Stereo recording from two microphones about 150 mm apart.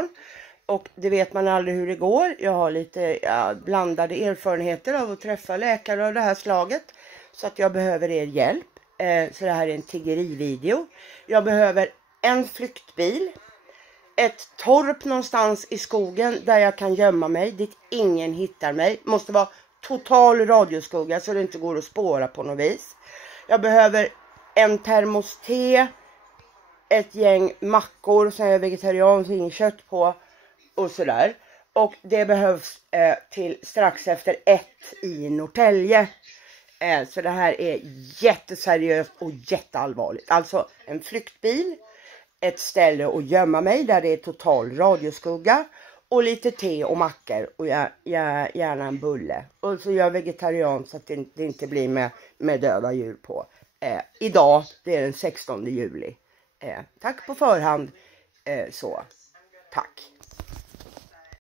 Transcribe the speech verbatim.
Och det vet man aldrig hur det går. Jag har lite ja, blandade erfarenheter av att träffa läkare av det här slaget. Så att jag behöver er hjälp. Eh, så det här är en tiggerivideo. Jag behöver en flyktbil. Ett torp någonstans i skogen där jag kan gömma mig. Dit ingen hittar mig. Måste vara total radioskugga så det inte går att spåra på något vis. Jag behöver en termos te. Ett gäng mackor. Sen är jag vegetarian så ingen kött på. Och sådär. Och det behövs eh, till strax efter ett i Norrtälje. Eh, så det här är jätteseriöst och jätteallvarligt. Alltså en flyktbil. Ett ställe att gömma mig där det är total radioskugga. Och lite te och mackor. Och jag, jag, gärna en bulle. Och så gör jag vegetarian så att det, det inte blir med, med döda djur på. Eh, idag, det är den sextonde juli. Eh, tack på förhand. Eh, så, tack.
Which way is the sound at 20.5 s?
10° right (ahead or behind).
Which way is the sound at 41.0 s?
10° right (ahead or behind).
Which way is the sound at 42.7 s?
10° right (ahead or behind).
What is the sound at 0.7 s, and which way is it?
Speech, 5° right (ahead or behind).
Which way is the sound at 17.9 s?
Centre (ahead or behind).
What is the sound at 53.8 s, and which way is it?
Speech, 5° right (ahead or behind).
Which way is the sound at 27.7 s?
10° right (ahead or behind).